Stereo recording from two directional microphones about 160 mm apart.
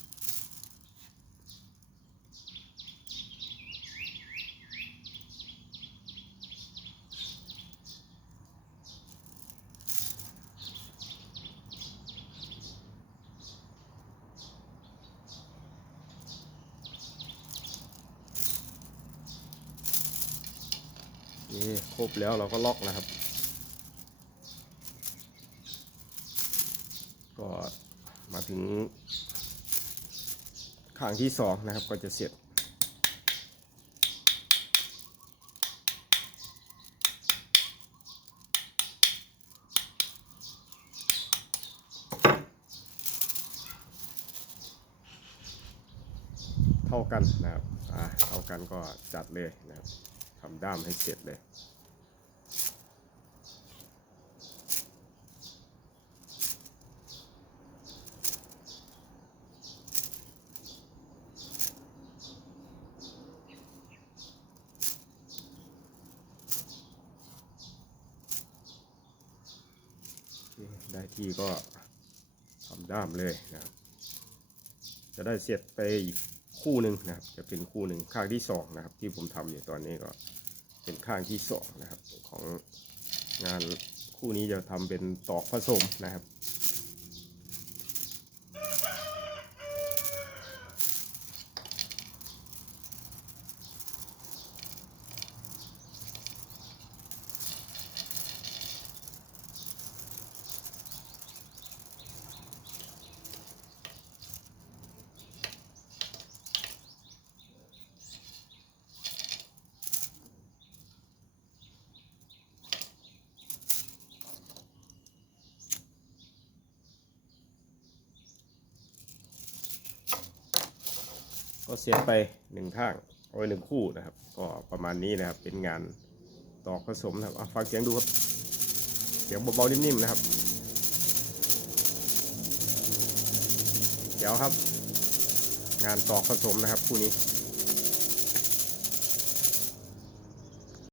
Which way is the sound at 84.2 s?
15° left (ahead or behind).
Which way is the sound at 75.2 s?
10° left (ahead or behind).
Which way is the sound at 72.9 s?
15° left (ahead or behind).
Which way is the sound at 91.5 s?
55° right (ahead or behind).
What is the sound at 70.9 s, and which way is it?
Speech, 10° left (ahead or behind).